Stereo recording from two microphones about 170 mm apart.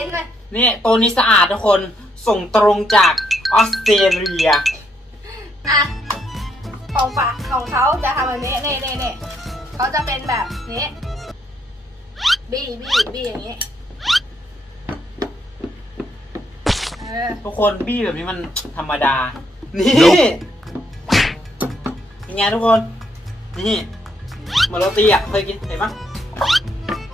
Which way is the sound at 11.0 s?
Centre (ahead or behind).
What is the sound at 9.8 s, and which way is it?
Speech, 20° right (ahead or behind).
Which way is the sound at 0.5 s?
5° left (ahead or behind).